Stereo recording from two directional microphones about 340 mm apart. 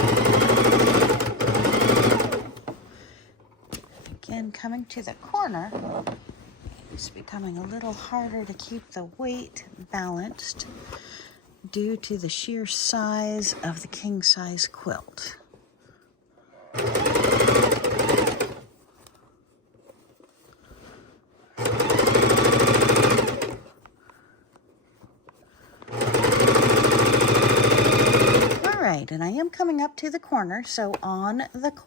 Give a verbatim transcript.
Again, coming to the corner, it's becoming a little harder to keep the weight balanced due to the sheer size of the king size quilt. And I am coming up to the corner, so on the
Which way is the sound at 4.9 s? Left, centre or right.
Centre.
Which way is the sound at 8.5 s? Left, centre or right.
Centre.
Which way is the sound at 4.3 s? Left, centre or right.
Centre.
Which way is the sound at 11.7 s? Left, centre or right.
Centre.